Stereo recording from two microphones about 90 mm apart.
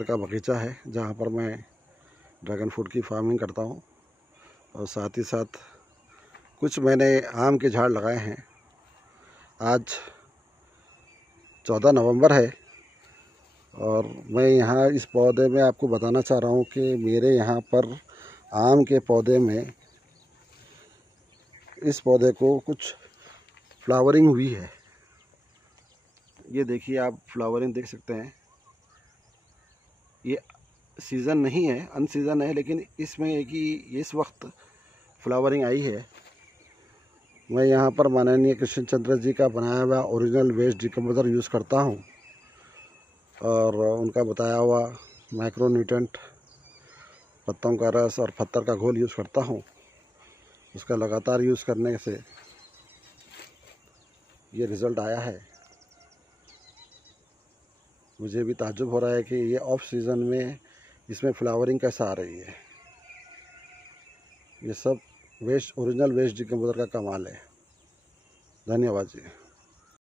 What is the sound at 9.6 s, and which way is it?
A man's voice, 10° right (ahead or behind).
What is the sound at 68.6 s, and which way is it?
Speech, 25° right (ahead or behind).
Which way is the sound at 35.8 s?
50° right (ahead or behind).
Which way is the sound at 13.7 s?
25° right (ahead or behind).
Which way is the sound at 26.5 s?
25° right (ahead or behind).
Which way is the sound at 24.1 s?
30° right (ahead or behind).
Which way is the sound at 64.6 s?
15° right (ahead or behind).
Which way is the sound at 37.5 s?
30° right (ahead or behind).